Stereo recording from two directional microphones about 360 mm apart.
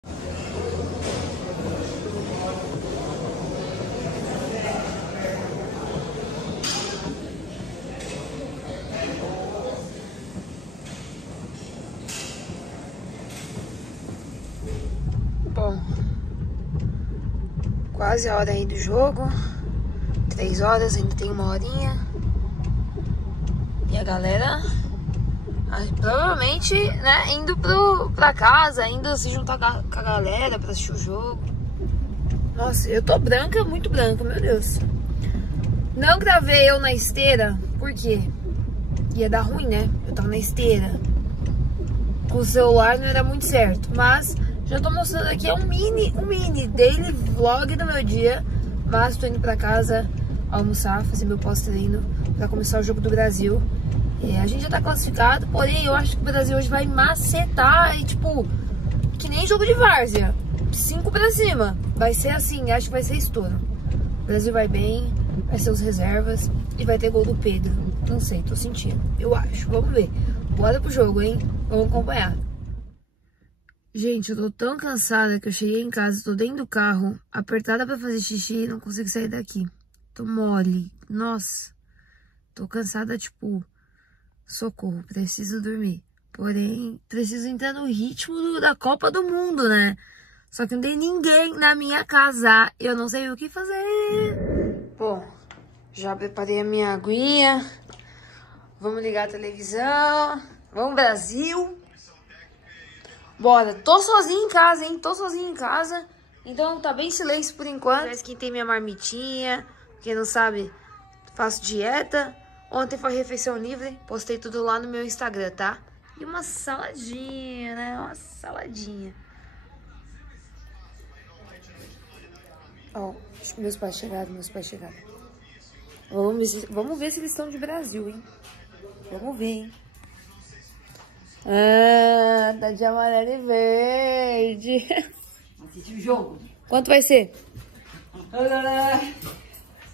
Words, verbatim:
Bom, quase a hora aí do jogo. Três horas, ainda tem uma horinha. E a galera provavelmente, né, indo pro, pra casa, indo se juntar com a galera pra assistir o jogo. Nossa, eu tô branca, muito branca, meu Deus. Não gravei eu na esteira, por quê? Ia dar ruim, né? Eu tava na esteira. Com o celular não era muito certo, mas já tô mostrando aqui, é um mini, um mini daily vlog do meu dia. Mas tô indo pra casa almoçar, fazer meu pós-treino pra começar o jogo do Brasil. É, a gente já tá classificado, porém eu acho que o Brasil hoje vai macetar e tipo, que nem jogo de várzea, cinco pra cima. Vai ser assim, acho que vai ser estouro. O Brasil vai bem, vai ser os reservas e vai ter gol do Pedro. Não sei, tô sentindo, eu acho, vamos ver. Bora pro jogo, hein? Vamos acompanhar. Gente, eu tô tão cansada que eu cheguei em casa, tô dentro do carro, apertada pra fazer xixi e não consigo sair daqui. Tô mole, nossa, tô cansada, tipo... Socorro, preciso dormir. Porém, preciso entrar no ritmo do, da Copa do Mundo, né? Só que não tem ninguém na minha casa. Eu não sei o que fazer. Bom, já preparei a minha aguinha. Vamos ligar a televisão. Vamos, Brasil. Bora. Tô sozinha em casa, hein? Tô sozinha em casa. Então tá bem silêncio por enquanto. Já esquentei minha marmitinha. Quem não sabe, faço dieta. Ontem foi refeição livre, postei tudo lá no meu Instagram, tá? E uma saladinha, né? Uma saladinha. Ó, acho que meus pais chegaram, meus pais chegaram. Vamos ver, vamos ver se eles estão de Brasil, hein? Vamos ver, hein? Ah, tá de amarelo e verde. Assistiu o jogo. Quanto vai ser?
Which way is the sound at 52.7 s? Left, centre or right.
Centre.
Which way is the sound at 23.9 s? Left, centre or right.
Centre.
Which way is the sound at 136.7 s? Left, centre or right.
Right.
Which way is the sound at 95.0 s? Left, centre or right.
Centre.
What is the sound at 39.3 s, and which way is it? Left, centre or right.
Speech, centre.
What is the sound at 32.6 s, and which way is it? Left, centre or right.
Speech, centre.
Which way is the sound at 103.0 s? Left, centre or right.
Centre.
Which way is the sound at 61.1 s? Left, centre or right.
Centre.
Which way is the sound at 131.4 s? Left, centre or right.
Right.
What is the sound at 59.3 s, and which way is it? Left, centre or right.
Speech, centre.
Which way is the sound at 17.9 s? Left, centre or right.
Centre.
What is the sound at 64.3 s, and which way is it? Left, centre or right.
Speech, centre.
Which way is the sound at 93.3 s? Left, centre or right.
Centre.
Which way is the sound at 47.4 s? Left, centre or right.
Centre.